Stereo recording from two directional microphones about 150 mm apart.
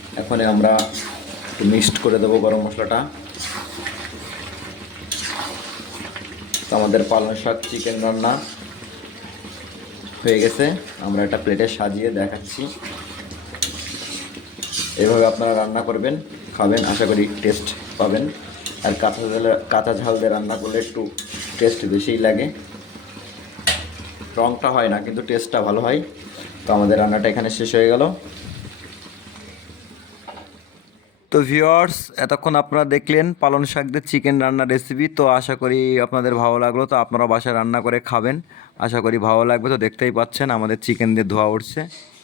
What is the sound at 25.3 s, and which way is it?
Speech, 60° left (ahead or behind).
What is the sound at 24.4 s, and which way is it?
Speech, 90° left.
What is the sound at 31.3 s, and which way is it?
Speech, 55° left (ahead or behind).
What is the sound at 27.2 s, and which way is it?
Speech, 40° left (ahead or behind).